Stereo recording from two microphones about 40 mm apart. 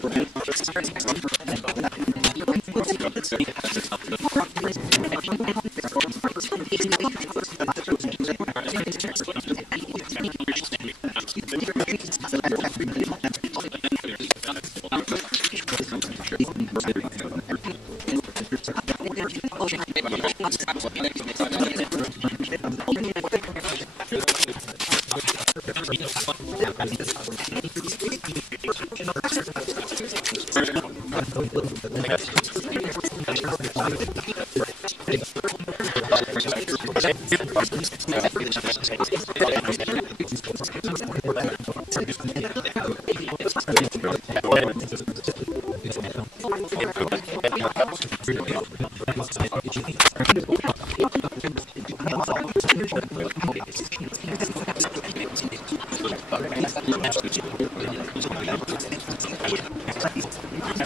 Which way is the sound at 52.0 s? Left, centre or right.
Left.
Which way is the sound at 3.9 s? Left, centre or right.
Centre.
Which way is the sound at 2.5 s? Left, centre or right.
Centre.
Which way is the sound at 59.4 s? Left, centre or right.
Left.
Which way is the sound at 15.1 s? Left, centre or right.
Centre.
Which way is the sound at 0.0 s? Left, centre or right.
Centre.